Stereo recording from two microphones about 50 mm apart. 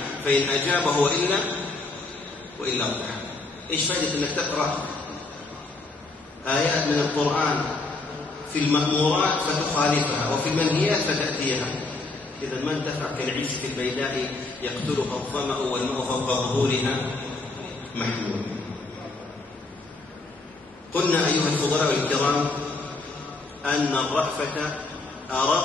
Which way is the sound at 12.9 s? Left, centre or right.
Left.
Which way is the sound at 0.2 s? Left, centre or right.
Left.